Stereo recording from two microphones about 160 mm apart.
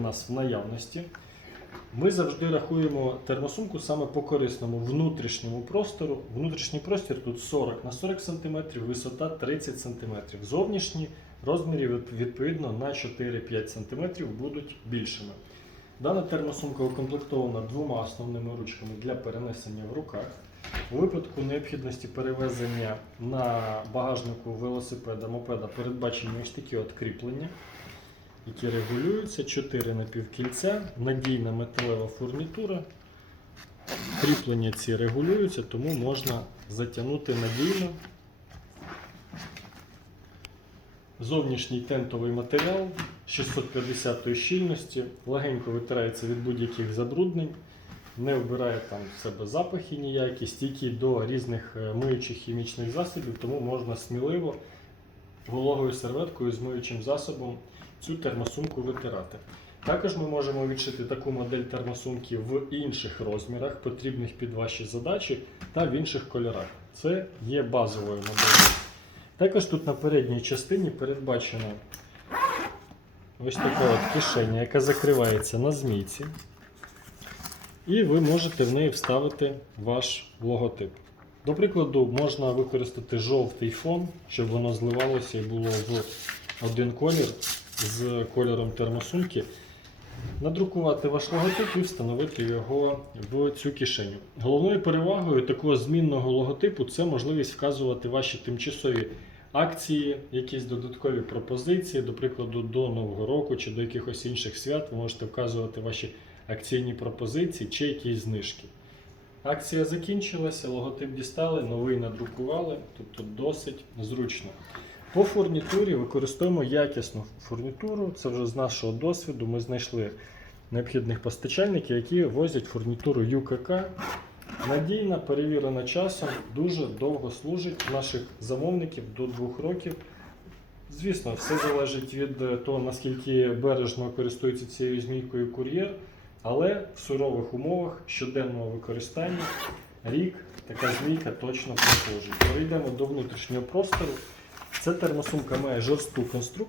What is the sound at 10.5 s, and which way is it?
Speech, 25° left (ahead or behind).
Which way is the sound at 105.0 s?
40° left (ahead or behind).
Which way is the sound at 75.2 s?
40° left (ahead or behind).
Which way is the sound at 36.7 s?
25° left (ahead or behind).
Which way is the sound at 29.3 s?
40° left (ahead or behind).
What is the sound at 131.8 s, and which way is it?
Speech, 20° left (ahead or behind).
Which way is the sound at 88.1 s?
45° left (ahead or behind).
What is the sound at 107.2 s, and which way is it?
Speech, 40° left (ahead or behind).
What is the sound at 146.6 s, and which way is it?
Speech, 30° left (ahead or behind).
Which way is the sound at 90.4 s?
35° left (ahead or behind).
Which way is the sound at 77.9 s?
50° left (ahead or behind).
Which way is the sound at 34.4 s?
40° left (ahead or behind).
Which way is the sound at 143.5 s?
20° left (ahead or behind).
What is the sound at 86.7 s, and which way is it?
Speech, 40° left (ahead or behind).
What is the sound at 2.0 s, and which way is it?
Speech, 30° left (ahead or behind).